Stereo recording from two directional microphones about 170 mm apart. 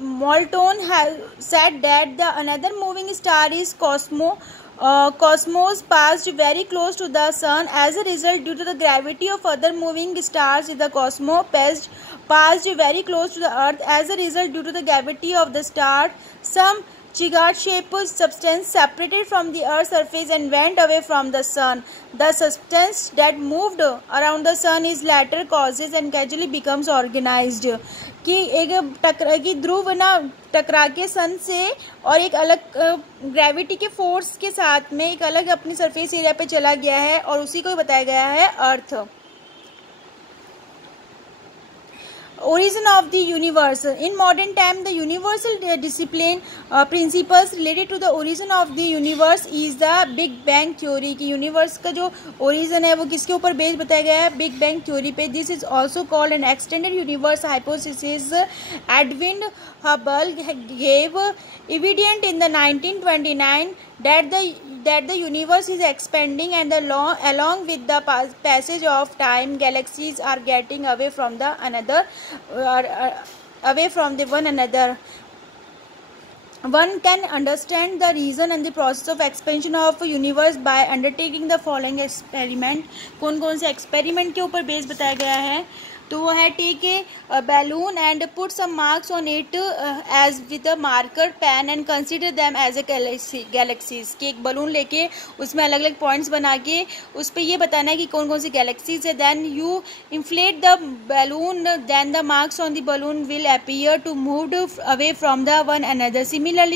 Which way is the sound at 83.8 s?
15° left (ahead or behind).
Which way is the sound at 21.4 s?
15° left (ahead or behind).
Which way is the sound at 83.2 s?
5° left (ahead or behind).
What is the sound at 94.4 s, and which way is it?
A child's voice, 20° left (ahead or behind).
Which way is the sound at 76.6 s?
20° left (ahead or behind).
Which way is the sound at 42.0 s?
20° left (ahead or behind).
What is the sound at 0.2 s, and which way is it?
A woman's voice, 15° left (ahead or behind).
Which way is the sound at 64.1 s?
25° left (ahead or behind).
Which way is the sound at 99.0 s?
25° left (ahead or behind).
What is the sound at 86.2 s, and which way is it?
A child's voice, 25° left (ahead or behind).